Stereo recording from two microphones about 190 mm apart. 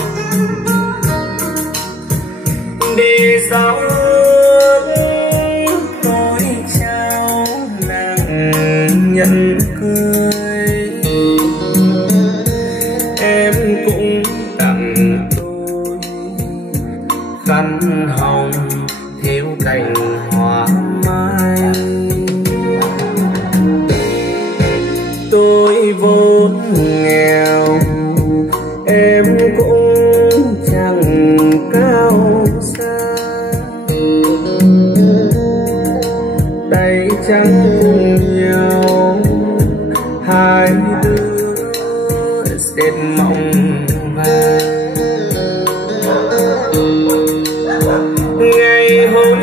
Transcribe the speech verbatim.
để gió nói chào nàng nhận cười. Em cũng tặng tôi khăn hồng theo cành hoa mai. Tôi vốn nghèo em cũng chẳng cao xa, tay trắng cùng nhau hai đứa dệt mộng vàng. Ngày hôm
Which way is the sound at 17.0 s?
65° left (ahead or behind).